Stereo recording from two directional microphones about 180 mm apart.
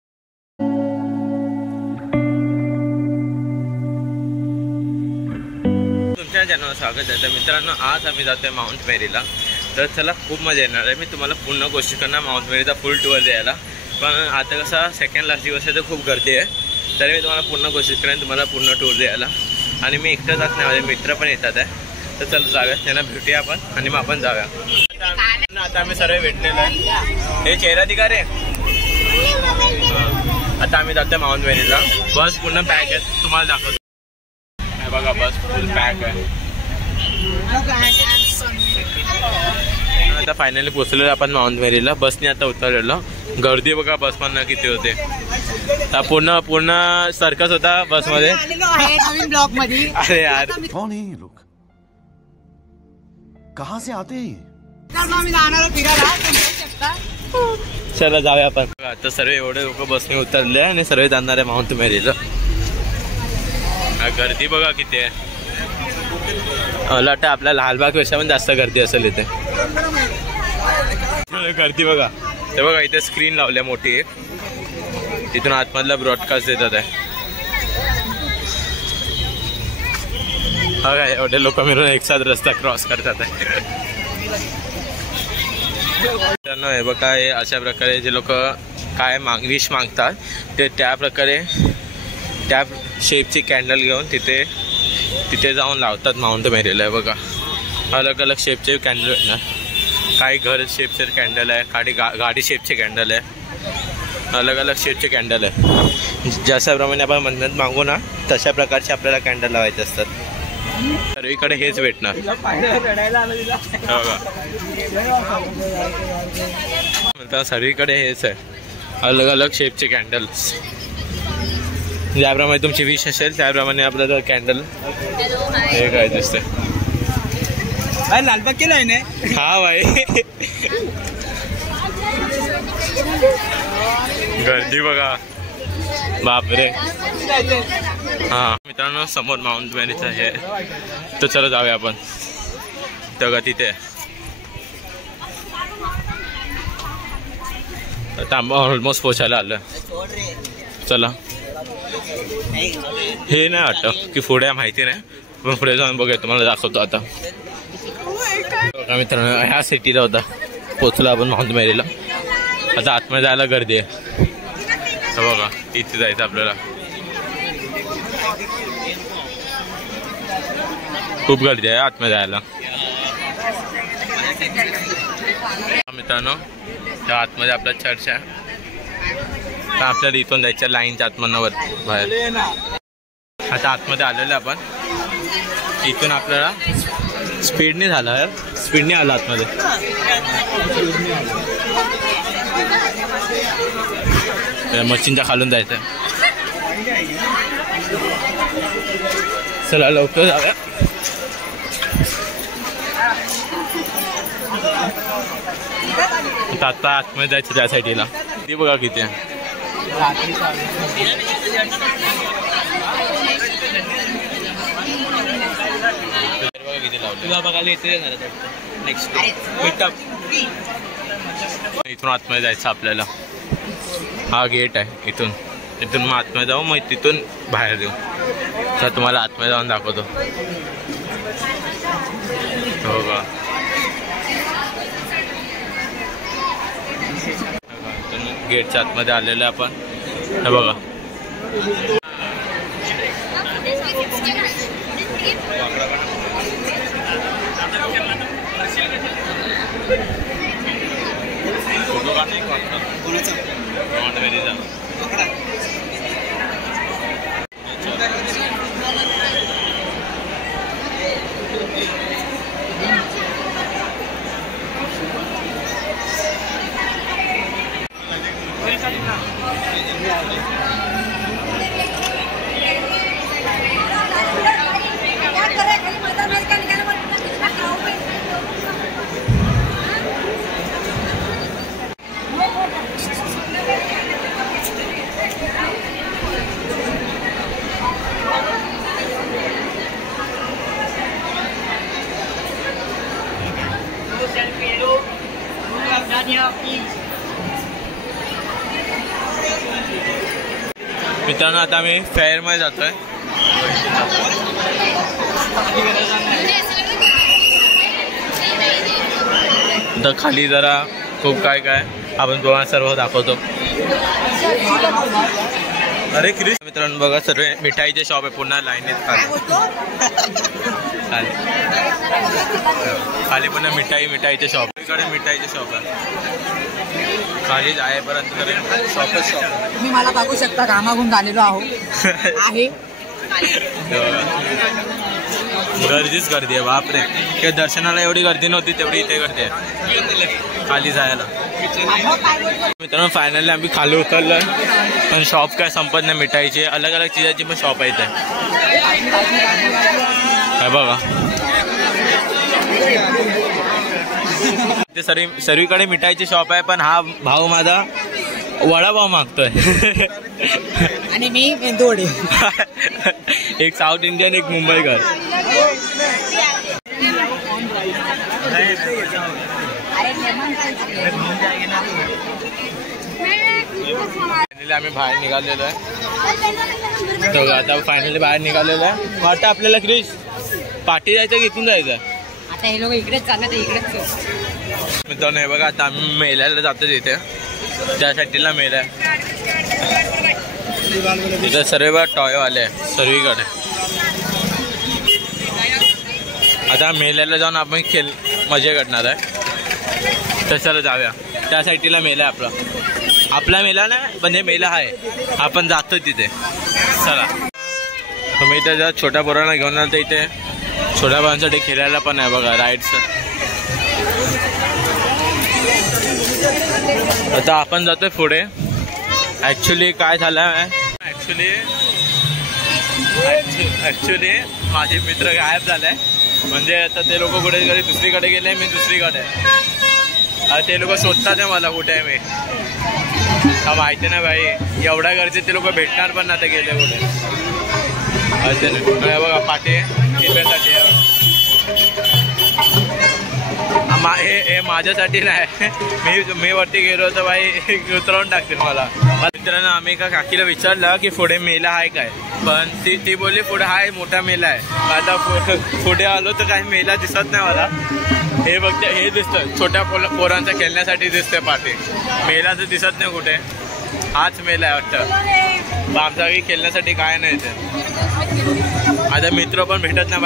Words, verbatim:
तुमच्या चॅनलवर स्वागत आहे. तर मित्रांनो, आज आम्ही जातोय माउंट मेरीला. तर चला, खूप मजा येणार आहे. मी तुम्हाला पूर्ण कोशिश करणार माउंट मेरीचा फुल टूर द्यायला. पण आता कसा सेकंड लास्ट दिवस आहे तर खूप गर्दी आहे, तरी मी तुम्हाला पूर्ण कोशिश करेन तुम्हाला पूर्ण टूर द्यायला. आणि मी एकटं जात नाही, माझे मित्र पण येतात आहे. तर चला जाऊया, त्यांना भेटूया आपण आणि मग आपण जाऊया. आता आम्ही सर्व भेटलेलो आहे. हे चेहरा दिखा रे. आता आम्ही जातोय माउंट मेरीला. बस पूर्ण पॅक आहे, तुम्हाला दाखवतो. बघा, बस फुल पॅक आहे. आता फायनली पोहोचलेलो आपण माउंट मेरीला. बसने आता उतरलेलो. गर्दी बघा बस पण किती होते. पूर्ण पूर्ण सर्कस होता बस मध्ये. अरे यार, कौन है लोग, कहाँ से आते हैं? चला जाऊया आपण. आता सर्व एवढे लोक बसने उतरले आणि सर्व जाणार आहे माउंट मेरीला. गर्दी बघा किती आहे. मला वाटतं आपल्या लालबाग पेक्षा पण जास्त गर्दी असेल इथे. गर्दी बघा, ते बघा इथे स्क्रीन लावल्या मोठी एक, तिथून आतमधला ब्रॉडकास्ट देतात आहे. बघा एवढे लोक मिळून एक साथ रस्ता क्रॉस करतात आहे. हे बघा, हे अशा प्रकारे जे लोक काय माग विश मागतात ते त्या प्रकारे त्या शेपची कॅन्डल घेऊन तिथे तिथे जाऊन लावतात माउंट मेरीला. आहे बघा, अलग अलग शेपचे कॅन्डल भेटणार. काही घर शेपचे कॅन्डल आहे, काही गा गाडी शेपचे कॅन्डल आहे, अलग अलग शेपचे कॅन्डल आहे. जशाप्रमाणे आपण मन्नत मागू ना तशा प्रकारचे आपल्याला कॅन्डल लावायचे असतात. सर्वीकडे हेच भेटणार. बघा, सर्वीकडे हेच आहे, अलग अलग शेपचे कॅन्डल्स. ज्याप्रमाणे तुमची विश असेल त्याप्रमाणे आपल्याला कॅन्डल हे काय दिसतंय. लालबाग केलं आहे ना. हा भाई, गर्दी बघा बापरे. हा मित्रांनो, समोर माउंट मेरीचं आहे. तर चला जाऊया आपण. तर तिथे ऑलमोस्ट पोचायला आलं. चला, हे नाही वाटत की पुढे माहिती नाही, पण पुढे जाऊन बघूया, तुम्हाला दाखवतो आता. मित्रांनो, ह्या सिटीला होता पोचलो आपण माउंट मेरीला. आता आतमध्ये जायला गर्दी आहे. बघा तिथे जायचं आपल्याला. खूप गर्दी आहे आतमध्ये जायला. मित्रांनो, त्या आतमध्ये आपला चर्च आहे. तर आपल्याला इथून जायचं लाईनच्या आतमधनं बाहेर. आता आतमध्ये आलेलं आपण. इथून आपल्याला स्पीडने झाला यार, स्पीडने आला आतमध्ये. मशीनच्या खालून जायचं. चला लवकर जाऊया. आता आतमध्ये जायचं त्या साईडला. ती बघा किती आहे. तुला बघायला येते नेक्स्ट इथून आतमध्ये जायचं आपल्याला. हा गेट आहे. इथून इथून मग आतमध्ये जाऊ, मग तिथून बाहेर देऊ. तर तुम्हाला आतमध्ये जाऊन दाखवतो. हो का, गेटच्या आतमध्ये आलेलो आहे आपण. हे बघा मित्रांनो, आता आम्ही फेअर मध्ये जातोय. तर खाली जरा खूप काय काय आपण तुम्हाला सर्व दाखवतो. अरे क्रिस मित्रांनो बघा, सर्व मिठाईचे शॉप आहे. पुन्हा लाईनीत खाली खाली पुन्हा मिठाई मिठाईचे शॉप. इकडे मिठाईचे शॉप आहे. खाली जायपर्यंत तरी शॉपच शॉप. तुम्ही मला बघू शकता, कामागून झालेलो आहो आहे. गर्दीच गर्दी आहे बापरे. की दर्शनाला एवढी गर्दी नव्हती तेवढी इथे गर्दी आहे खाली जायला. मित्रांनो फायनली आम्ही खाली उतरलोय. पण शॉप काय संपत नाही. मिठाईचे अलग अलग चीजाची पण शॉप आहे इथे. हे बघा ते सर्व सर्वीकडे मिठाईचे शॉप आहे. पण हा भाऊ माझा वडापाव मागतोय आणि मी मेंदूवडे. एक साऊथ इंडियन एक मुंबईकर. आम्ही बाहेर निघालेलो आहे. आता फायनली बाहेर निघालेलो आहे. वाटतं आपल्याला क्रिश पाठी जायचं की इथून जायचं. आता हे लोक इकडेच चालत इकडेच. मित्रांनो हे बघा, आता आम्ही मेल्याला जातो तिथे. त्या साईडला मेला आहे. तिथे सर्व टॉयवाले आहे सर्वीकडे. आता मेल्याला जाऊन आपण खेळ मजा करणार आहे. तशाला जाऊया. त्या साईडला मेला आहे आपला. आपला मेला नाही पण हे मेला आहे. आपण जातो तिथे. चला तुम्ही इथे जर छोट्या पोरांना घेऊन आलं तर इथे छोट्या पोरांसाठी खेळायला पण आहे बघा राईड्स. आता आपण जातोय पुढे. ॲक्च्युली काय झालं आहे, ॲक्च्युली ॲक्च्युली माझे मित्र गायब झाले. म्हणजे आता ते लोक कुठे गेले, दुसरीकडे गेले, मी दुसरीकडे. ते लोक शोधतात आहे मला कुठे आहे मी. हा माहिती नाही भाई. एवढ्या गरजेत ते लोक भेटणार पण नाही गेले कुठे. बघा पाठी टिप्यासाठी हे हे माझ्यासाठी नाही. मी मी वरती गेलो तर भाई उतरवून टाकतील मला. मित्रांनो आम्ही एका काकीला विचारलं की पुढे मेला आहे काय. पण ती ती बोलली पुढे हाय मोठा मेला आहे. आता पुढे आलो तर काही मेला दिसत नाही मला. हे बघते हे दिसतं छोट्या पोर पोरांच्या खेळण्यासाठी दिसतंय पाठी. मेला तर दिसत नाही कुठे. हाच मेला आहे वाटतं. आमच्या काही खेळण्यासाठी काय नाही ते. आता मित्र पण भेटत नाही.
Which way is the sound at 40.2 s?
25° right (ahead or behind).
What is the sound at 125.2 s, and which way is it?
Speech, 60° right (ahead or behind).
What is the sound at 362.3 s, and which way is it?
Speech, 30° right (ahead or behind).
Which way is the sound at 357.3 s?
60° right (ahead or behind).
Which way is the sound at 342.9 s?
30° right (ahead or behind).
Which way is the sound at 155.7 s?
30° right (ahead or behind).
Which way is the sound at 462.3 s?
15° right (ahead or behind).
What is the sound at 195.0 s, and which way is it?
A man's voice, 50° right (ahead or behind).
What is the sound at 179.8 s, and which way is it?
Speech, 25° right (ahead or behind).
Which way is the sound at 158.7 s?
40° right (ahead or behind).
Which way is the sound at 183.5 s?
15° right (ahead or behind).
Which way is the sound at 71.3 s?
35° right (ahead or behind).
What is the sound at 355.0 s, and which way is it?
Speech, 30° right (ahead or behind).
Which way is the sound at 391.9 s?
20° right (ahead or behind).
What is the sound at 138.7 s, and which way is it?
A man's voice, 10° right (ahead or behind).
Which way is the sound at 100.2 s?
15° right (ahead or behind).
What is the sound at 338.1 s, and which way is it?
A man's voice, 30° right (ahead or behind).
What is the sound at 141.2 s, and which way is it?
A man's voice, 35° right (ahead or behind).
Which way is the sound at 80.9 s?
15° right (ahead or behind).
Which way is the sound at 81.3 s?
35° right (ahead or behind).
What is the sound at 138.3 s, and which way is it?
Speech, 25° right (ahead or behind).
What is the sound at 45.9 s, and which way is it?
Speech, 35° right (ahead or behind).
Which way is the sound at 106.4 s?
30° right (ahead or behind).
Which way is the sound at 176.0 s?
15° right (ahead or behind).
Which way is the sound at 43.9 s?
15° right (ahead or behind).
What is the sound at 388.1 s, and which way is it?
A man's voice, 10° right (ahead or behind).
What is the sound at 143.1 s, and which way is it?
Speech, 20° right (ahead or behind).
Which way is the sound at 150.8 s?
40° right (ahead or behind).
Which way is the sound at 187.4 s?
25° right (ahead or behind).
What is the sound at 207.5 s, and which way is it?
A man's voice, 35° right (ahead or behind).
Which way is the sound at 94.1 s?
10° right (ahead or behind).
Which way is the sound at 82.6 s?
25° right (ahead or behind).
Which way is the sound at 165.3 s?
25° right (ahead or behind).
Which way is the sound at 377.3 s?
50° right (ahead or behind).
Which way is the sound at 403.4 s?
35° right (ahead or behind).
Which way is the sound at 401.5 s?
40° right (ahead or behind).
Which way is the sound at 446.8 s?
5° right (ahead or behind).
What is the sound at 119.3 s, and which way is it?
Speech, 30° right (ahead or behind).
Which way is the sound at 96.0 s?
40° right (ahead or behind).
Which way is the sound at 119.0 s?
45° right (ahead or behind).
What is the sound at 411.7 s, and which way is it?
Speech, 15° right (ahead or behind).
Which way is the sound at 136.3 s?
30° right (ahead or behind).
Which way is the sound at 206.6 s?
10° right (ahead or behind).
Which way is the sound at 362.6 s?
20° right (ahead or behind).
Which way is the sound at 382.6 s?
70° right (ahead or behind).